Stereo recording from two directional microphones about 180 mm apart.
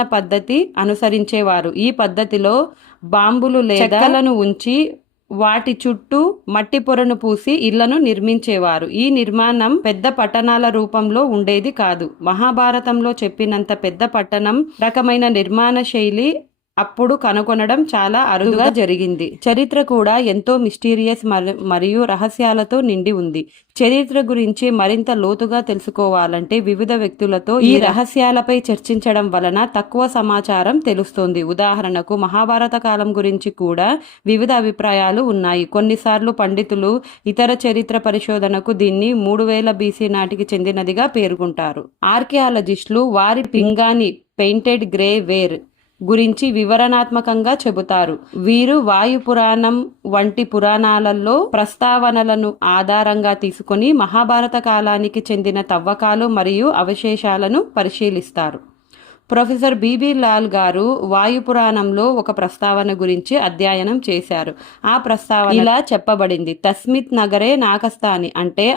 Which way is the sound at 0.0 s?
45° left (ahead or behind).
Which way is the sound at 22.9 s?
45° left (ahead or behind).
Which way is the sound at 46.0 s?
40° left (ahead or behind).